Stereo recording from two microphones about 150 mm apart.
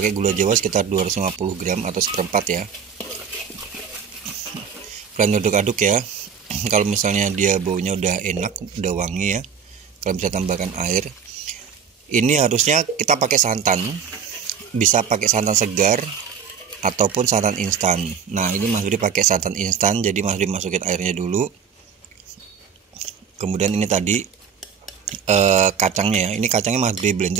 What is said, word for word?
Oke, gula jawa sekitar dua ratus lima puluh gram atau seperempat ya. Kalian aduk-aduk ya. Kalau misalnya dia baunya udah enak, udah wangi ya, kalian bisa tambahkan air. Ini harusnya kita pakai santan, bisa pakai santan segar ataupun santan instan. Nah, ini Mas Budi pakai santan instan, jadi Mas Budi masukin airnya dulu. Kemudian ini tadi eh, kacangnya ya. Ini kacangnya Mas Budi blender.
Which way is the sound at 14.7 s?
55° right (ahead or behind).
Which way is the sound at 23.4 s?
50° right (ahead or behind).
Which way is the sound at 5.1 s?
55° right (ahead or behind).